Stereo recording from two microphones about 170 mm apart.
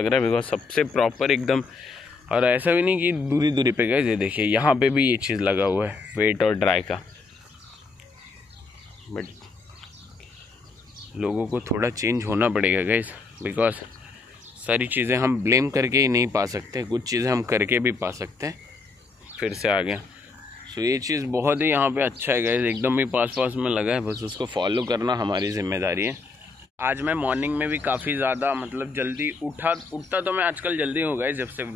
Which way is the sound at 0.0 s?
5° left (ahead or behind).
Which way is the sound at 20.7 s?
20° right (ahead or behind).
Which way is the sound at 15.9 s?
20° right (ahead or behind).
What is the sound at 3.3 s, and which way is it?
Speech, 25° right (ahead or behind).